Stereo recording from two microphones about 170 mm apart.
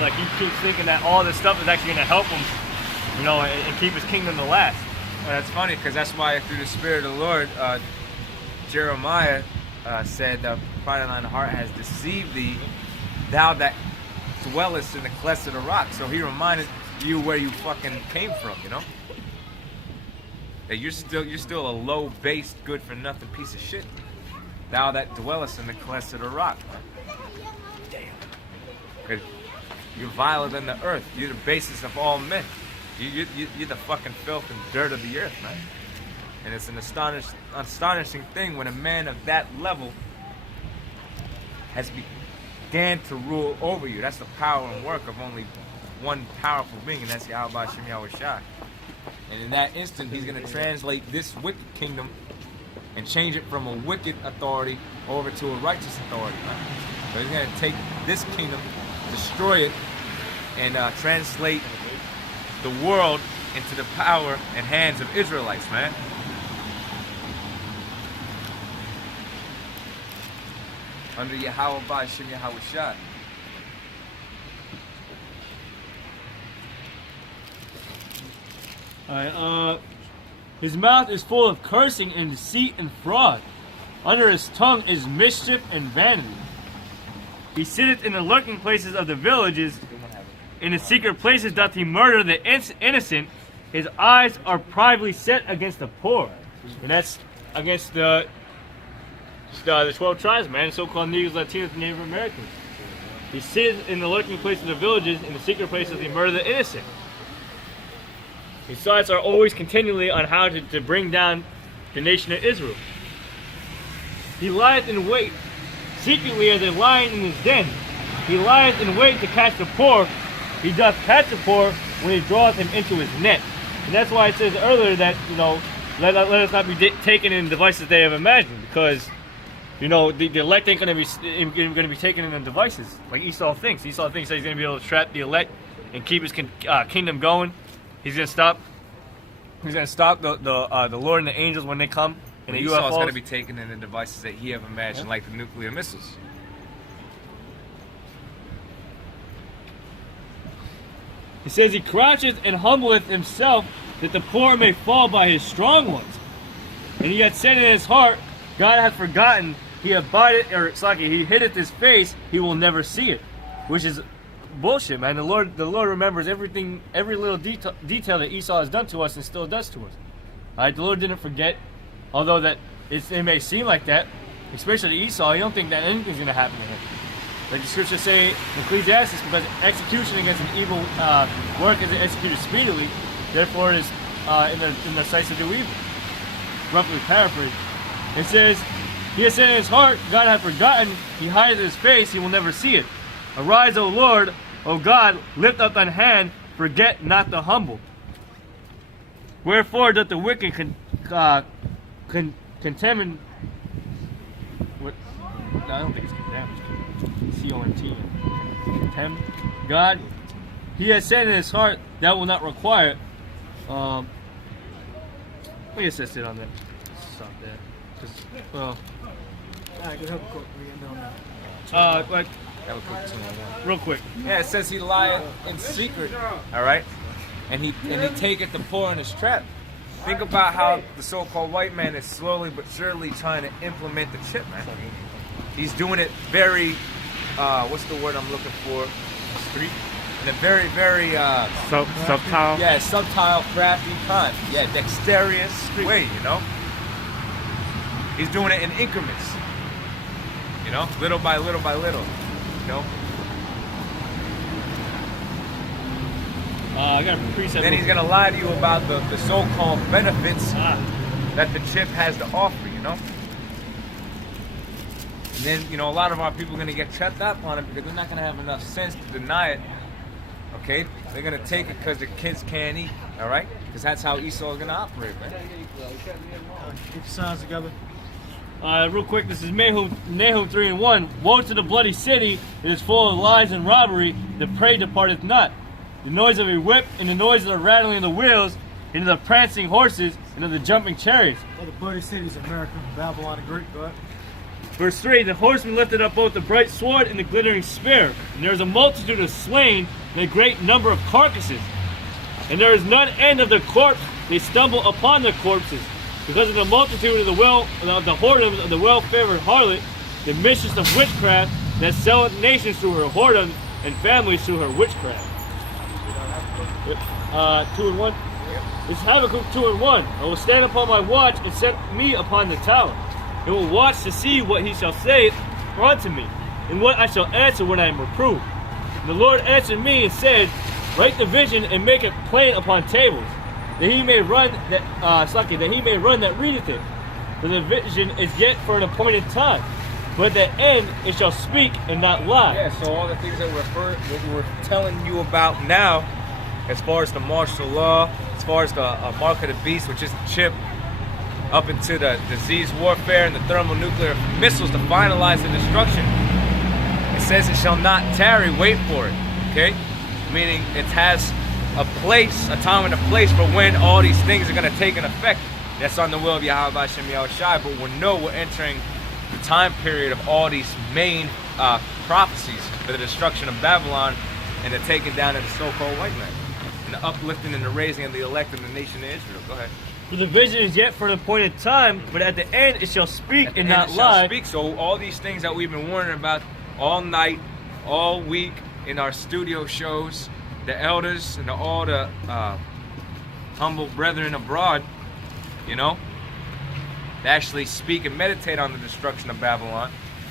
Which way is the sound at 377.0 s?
5° right (ahead or behind).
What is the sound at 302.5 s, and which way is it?
Speech, 40° right (ahead or behind).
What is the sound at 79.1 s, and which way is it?
Speech, 50° right (ahead or behind).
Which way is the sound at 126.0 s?
50° left (ahead or behind).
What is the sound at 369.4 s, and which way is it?
Speech, 5° right (ahead or behind).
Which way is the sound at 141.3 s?
15° right (ahead or behind).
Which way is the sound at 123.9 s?
55° left (ahead or behind).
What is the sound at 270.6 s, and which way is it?
Speech, 20° right (ahead or behind).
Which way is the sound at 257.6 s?
15° right (ahead or behind).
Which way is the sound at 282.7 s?
30° right (ahead or behind).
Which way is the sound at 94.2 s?
10° left (ahead or behind).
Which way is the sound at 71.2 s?
20° right (ahead or behind).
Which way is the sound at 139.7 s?
20° right (ahead or behind).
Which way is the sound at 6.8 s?
10° right (ahead or behind).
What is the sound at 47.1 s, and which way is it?
Speech, 15° right (ahead or behind).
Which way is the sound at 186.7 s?
25° right (ahead or behind).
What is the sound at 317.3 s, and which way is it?
Speech, 35° right (ahead or behind).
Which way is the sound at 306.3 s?
40° right (ahead or behind).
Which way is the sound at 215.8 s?
25° right (ahead or behind).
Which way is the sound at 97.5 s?
30° left (ahead or behind).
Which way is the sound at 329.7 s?
35° right (ahead or behind).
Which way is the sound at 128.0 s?
50° left (ahead or behind).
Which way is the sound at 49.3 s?
30° right (ahead or behind).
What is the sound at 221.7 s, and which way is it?
Speech, 50° right (ahead or behind).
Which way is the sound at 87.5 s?
15° right (ahead or behind).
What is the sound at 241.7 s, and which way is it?
Speech, 10° right (ahead or behind).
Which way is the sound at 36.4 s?
15° right (ahead or behind).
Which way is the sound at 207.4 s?
30° right (ahead or behind).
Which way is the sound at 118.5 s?
50° left (ahead or behind).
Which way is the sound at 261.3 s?
15° right (ahead or behind).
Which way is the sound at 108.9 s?
10° left (ahead or behind).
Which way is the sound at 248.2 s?
15° right (ahead or behind).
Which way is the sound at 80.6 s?
30° right (ahead or behind).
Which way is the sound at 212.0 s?
25° right (ahead or behind).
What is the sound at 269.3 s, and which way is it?
Speech, 5° right (ahead or behind).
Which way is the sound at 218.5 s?
20° right (ahead or behind).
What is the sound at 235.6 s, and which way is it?
Speech, 15° right (ahead or behind).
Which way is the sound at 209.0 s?
30° right (ahead or behind).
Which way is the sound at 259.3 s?
25° right (ahead or behind).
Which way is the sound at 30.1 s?
10° right (ahead or behind).